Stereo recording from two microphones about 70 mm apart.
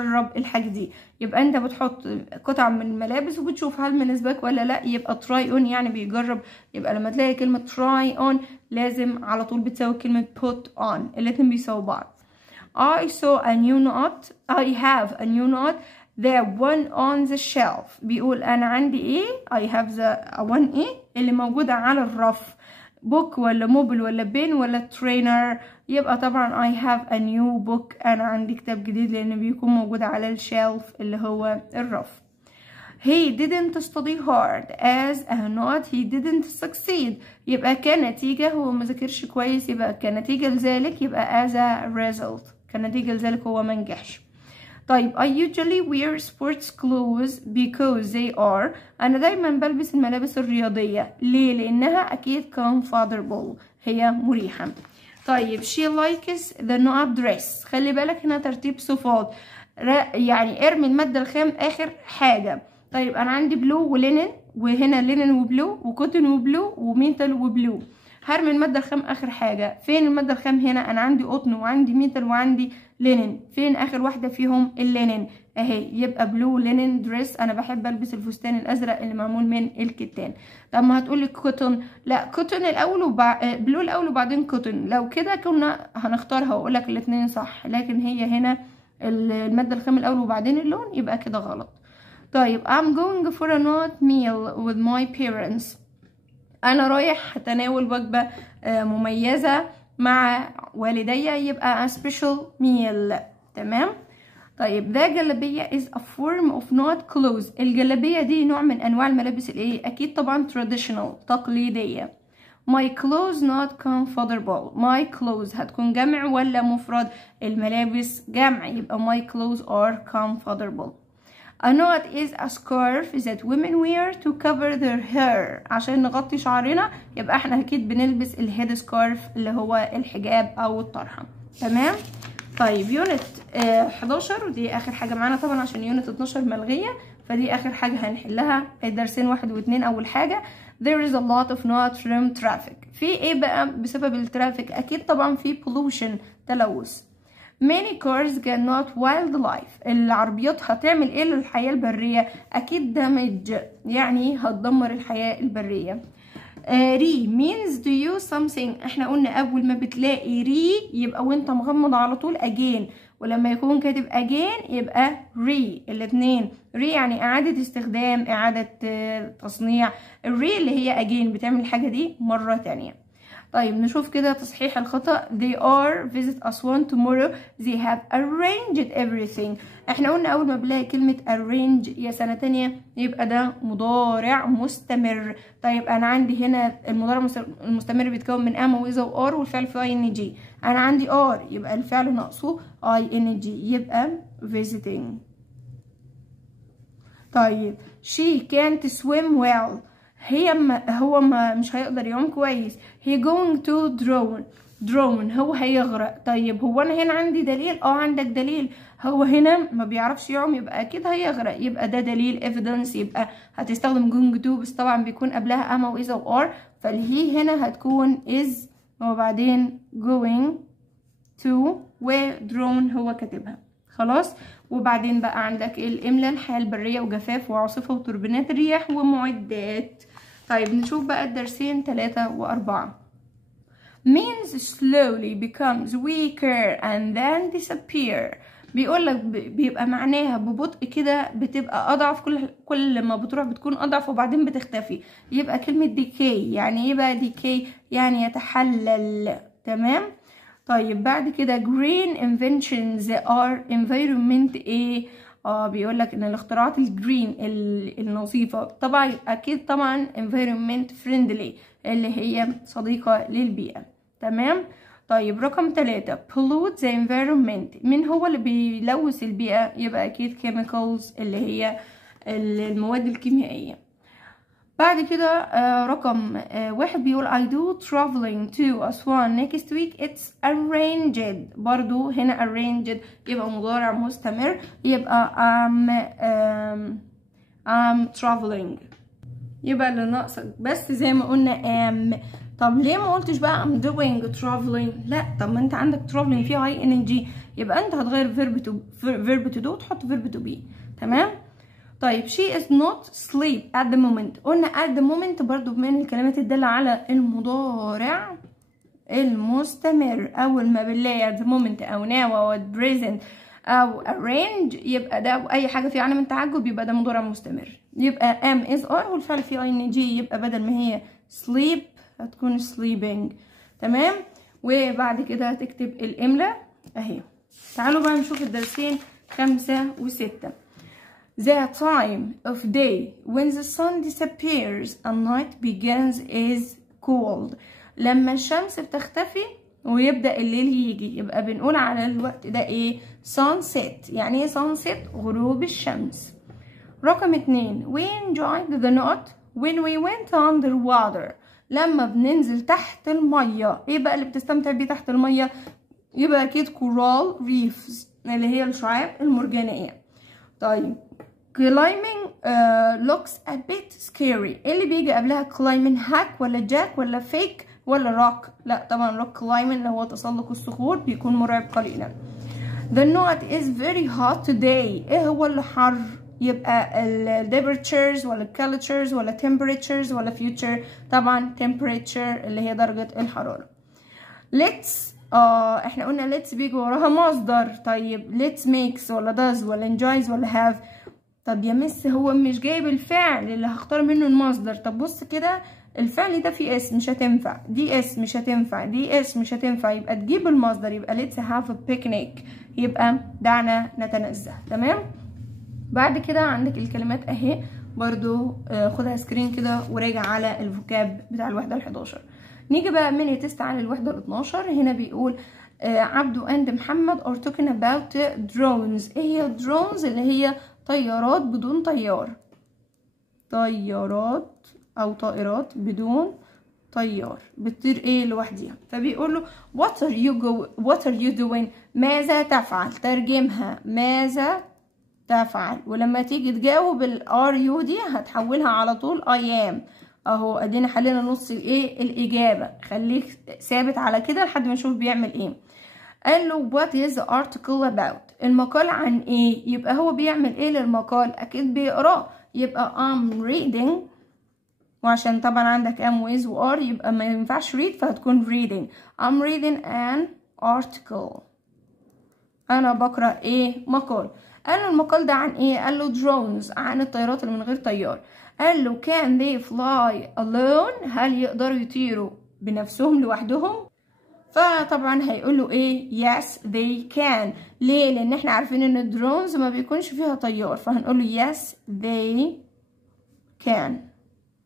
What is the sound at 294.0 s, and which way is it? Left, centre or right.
Speech, left.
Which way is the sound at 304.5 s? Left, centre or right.
Left.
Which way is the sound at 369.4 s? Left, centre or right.
Left.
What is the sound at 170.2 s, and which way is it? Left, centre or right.
A woman's voice, centre.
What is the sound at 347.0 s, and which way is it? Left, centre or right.
Speech, left.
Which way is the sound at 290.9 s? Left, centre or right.
Left.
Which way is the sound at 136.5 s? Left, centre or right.
Left.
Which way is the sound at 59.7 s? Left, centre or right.
Left.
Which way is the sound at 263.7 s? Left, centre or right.
Left.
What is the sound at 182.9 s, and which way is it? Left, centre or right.
A woman's voice, centre.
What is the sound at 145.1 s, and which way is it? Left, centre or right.
A woman's voice, left.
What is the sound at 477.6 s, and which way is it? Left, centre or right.
A woman's voice, left.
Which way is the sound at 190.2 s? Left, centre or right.
Left.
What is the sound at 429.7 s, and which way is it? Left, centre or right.
A woman's voice, left.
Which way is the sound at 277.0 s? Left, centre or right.
Left.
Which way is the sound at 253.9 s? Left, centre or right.
Left.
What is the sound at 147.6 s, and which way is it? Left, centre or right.
Speech, left.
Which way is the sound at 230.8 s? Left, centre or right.
Centre.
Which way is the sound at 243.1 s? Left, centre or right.
Centre.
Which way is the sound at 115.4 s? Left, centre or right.
Left.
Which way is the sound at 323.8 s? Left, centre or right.
Left.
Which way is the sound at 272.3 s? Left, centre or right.
Centre.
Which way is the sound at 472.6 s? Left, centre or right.
Left.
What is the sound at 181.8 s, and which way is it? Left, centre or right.
Speech, left.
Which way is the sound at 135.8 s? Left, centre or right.
Centre.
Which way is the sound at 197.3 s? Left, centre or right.
Left.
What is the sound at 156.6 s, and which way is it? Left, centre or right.
A woman's voice, centre.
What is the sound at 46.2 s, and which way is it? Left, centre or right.
Speech, left.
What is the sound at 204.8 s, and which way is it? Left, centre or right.
A woman's voice, centre.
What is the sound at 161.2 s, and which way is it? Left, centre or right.
A woman's voice, left.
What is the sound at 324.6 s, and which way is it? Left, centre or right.
A woman's voice, left.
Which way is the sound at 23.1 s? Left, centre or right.
Left.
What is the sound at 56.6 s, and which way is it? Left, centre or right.
Speech, left.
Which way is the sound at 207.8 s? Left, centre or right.
Left.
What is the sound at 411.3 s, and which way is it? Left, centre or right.
A woman's voice, left.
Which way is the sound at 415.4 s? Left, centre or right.
Left.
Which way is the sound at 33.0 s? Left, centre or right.
Left.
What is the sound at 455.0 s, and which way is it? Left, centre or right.
Speech, left.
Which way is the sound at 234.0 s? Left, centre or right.
Left.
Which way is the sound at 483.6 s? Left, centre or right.
Left.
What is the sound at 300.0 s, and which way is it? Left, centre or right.
A woman's voice, left.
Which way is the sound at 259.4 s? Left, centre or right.
Centre.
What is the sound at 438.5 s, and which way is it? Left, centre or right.
Speech, left.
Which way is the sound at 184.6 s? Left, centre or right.
Centre.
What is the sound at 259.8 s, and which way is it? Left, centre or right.
A woman's voice, left.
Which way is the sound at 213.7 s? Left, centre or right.
Centre.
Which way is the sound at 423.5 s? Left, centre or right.
Left.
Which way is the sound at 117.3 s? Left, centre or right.
Left.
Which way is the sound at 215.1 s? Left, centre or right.
Left.